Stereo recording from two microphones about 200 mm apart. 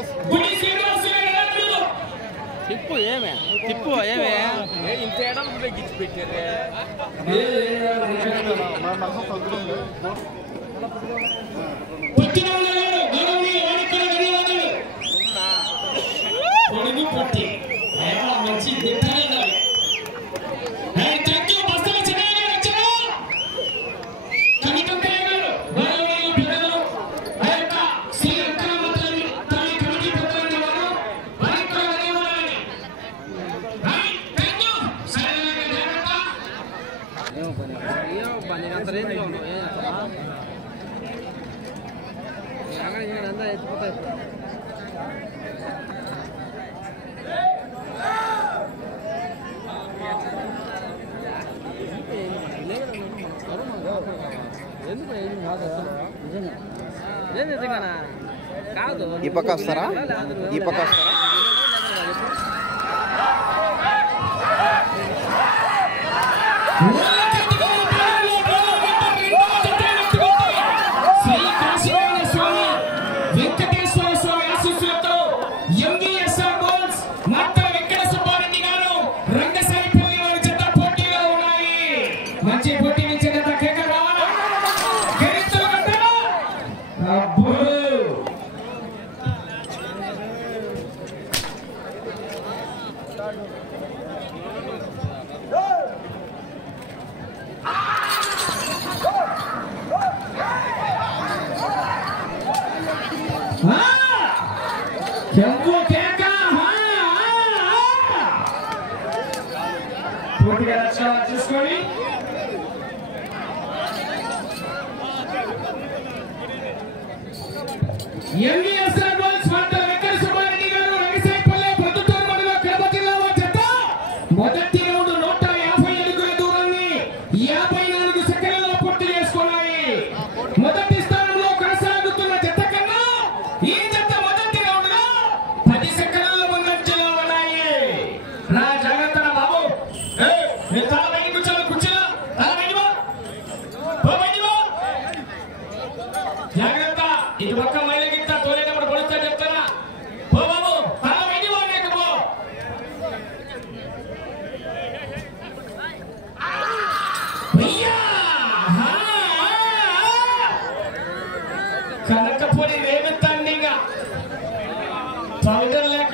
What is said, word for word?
తిప్పు ఏమే తిప్పు ఏమే ఇంత ఏడా తగ్గించి పెట్టారు ఈ పక్క వస్తారా ఈ పక్క వస్తారా చూసుకొని ఎంవీఎస్ఆర్ బాల్స్ వార్త వెంకట సుబ్బారెడ్డి గారు రంగసాయిపల్లె ప్రొద్దుటూరు మండలం కడప జిల్లా జత మొదటి రౌండ్ నూట యాభై అడుగుల దూరాన్ని యాభై నాలుగు సెకండ్లలో పూర్తి చేసుకున్నాయి. మొదటి స్థానంలో కొనసాగుతున్న జత కన్నా ఈ జత మొదటి రౌండ్ లో పది సెకండ్ల ముందంజలో ఉన్నాయి. నా జాగ్రత్త బాబు జాగ్రత్త ఇది పక్క మైలగిత్త తోలేటప్పుడు పొడుస్తా చెప్తారా ఓ బాబు తల వెండి వాడలేకపో కనకపోని రేవెత్తండి ఇంకా పౌడర్ లేక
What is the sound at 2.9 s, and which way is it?
Speech, 35° left (ahead or behind).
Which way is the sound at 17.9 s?
35° right (ahead or behind).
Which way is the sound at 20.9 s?
35° right (ahead or behind).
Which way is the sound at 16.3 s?
35° left (ahead or behind).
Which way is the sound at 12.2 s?
40° right (ahead or behind).